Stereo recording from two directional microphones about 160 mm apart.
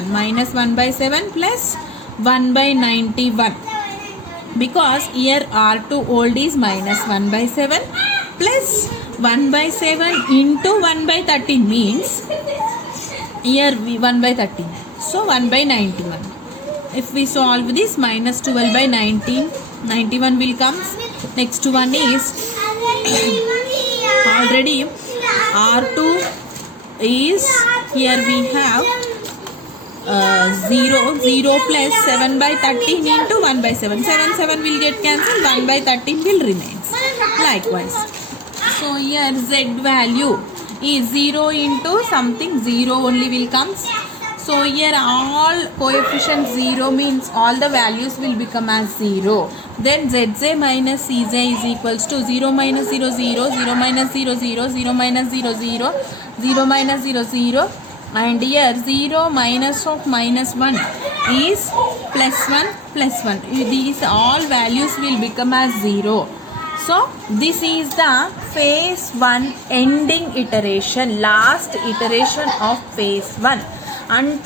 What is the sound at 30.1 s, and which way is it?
A woman's voice, 45° left (ahead or behind).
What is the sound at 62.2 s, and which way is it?
A woman's voice, 40° left (ahead or behind).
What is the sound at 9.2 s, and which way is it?
Speech, 40° left (ahead or behind).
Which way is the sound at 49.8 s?
35° left (ahead or behind).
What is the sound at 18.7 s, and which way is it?
A woman's voice, 40° left (ahead or behind).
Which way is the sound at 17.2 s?
45° left (ahead or behind).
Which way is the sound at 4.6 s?
40° left (ahead or behind).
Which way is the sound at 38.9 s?
25° left (ahead or behind).